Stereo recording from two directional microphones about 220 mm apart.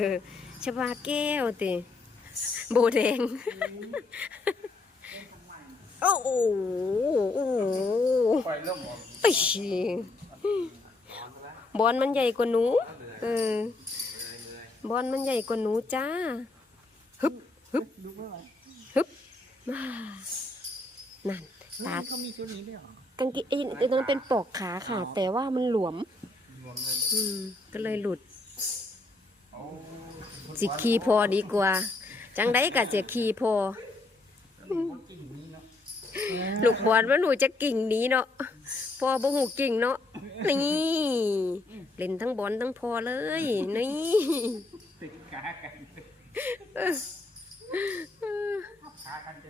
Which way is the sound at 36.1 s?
10° right (ahead or behind).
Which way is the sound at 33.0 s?
10° right (ahead or behind).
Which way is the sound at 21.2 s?
10° right (ahead or behind).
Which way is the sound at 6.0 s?
5° right (ahead or behind).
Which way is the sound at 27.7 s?
10° right (ahead or behind).